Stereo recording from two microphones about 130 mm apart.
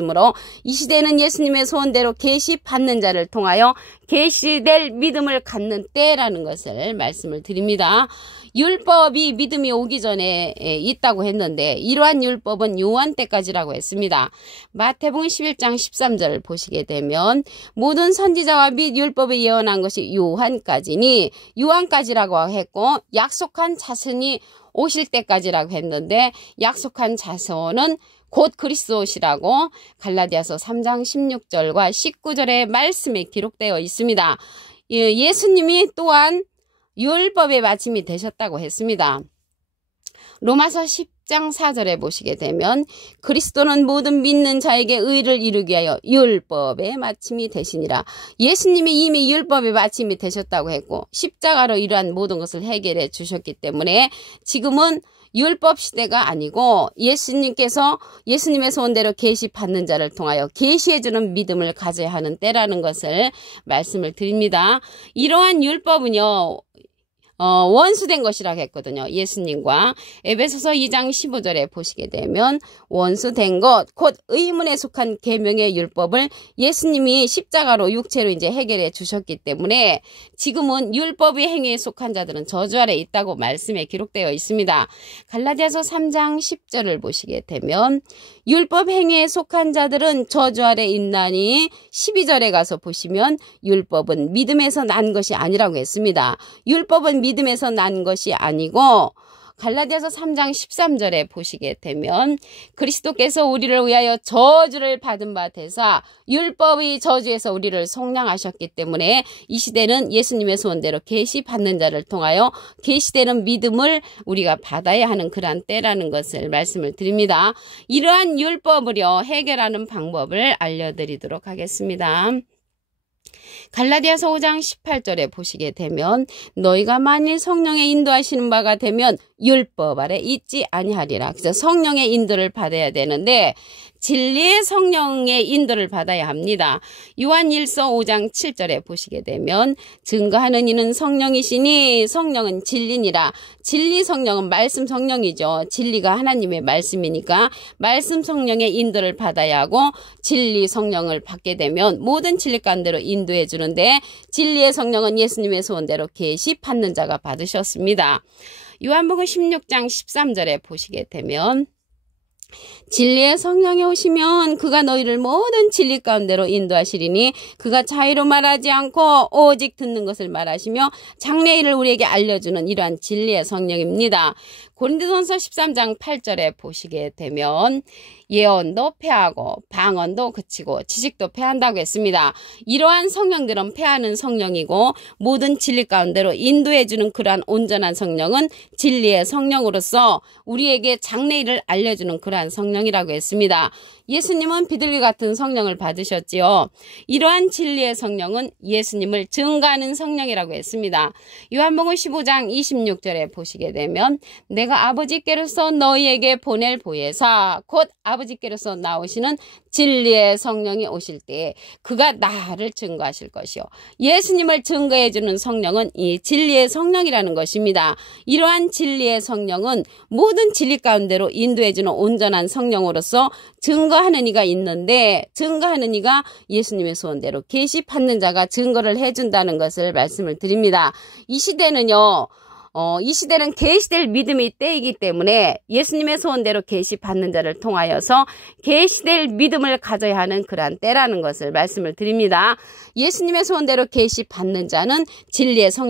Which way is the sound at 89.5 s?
35° right (ahead or behind).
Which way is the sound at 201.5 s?
55° right (ahead or behind).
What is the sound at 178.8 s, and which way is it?
Speech, 55° right (ahead or behind).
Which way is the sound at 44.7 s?
35° right (ahead or behind).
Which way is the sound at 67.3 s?
40° right (ahead or behind).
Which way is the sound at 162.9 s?
40° right (ahead or behind).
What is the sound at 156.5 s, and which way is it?
Speech, 35° right (ahead or behind).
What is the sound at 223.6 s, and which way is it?
Speech, 35° right (ahead or behind).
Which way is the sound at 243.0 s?
25° right (ahead or behind).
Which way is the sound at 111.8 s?
40° right (ahead or behind).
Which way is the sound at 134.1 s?
50° right (ahead or behind).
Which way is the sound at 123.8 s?
55° right (ahead or behind).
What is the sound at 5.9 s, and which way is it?
A woman's voice, 35° right (ahead or behind).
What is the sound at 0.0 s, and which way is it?
A woman's voice, 30° right (ahead or behind).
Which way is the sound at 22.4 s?
30° right (ahead or behind).